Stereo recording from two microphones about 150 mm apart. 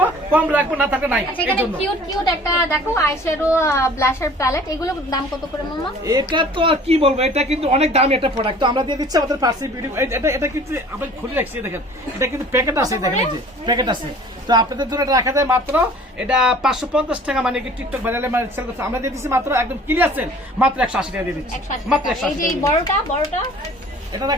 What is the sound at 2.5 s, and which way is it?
A woman's voice, 20° left (ahead or behind).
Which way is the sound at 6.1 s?
30° right (ahead or behind).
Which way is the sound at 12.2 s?
20° right (ahead or behind).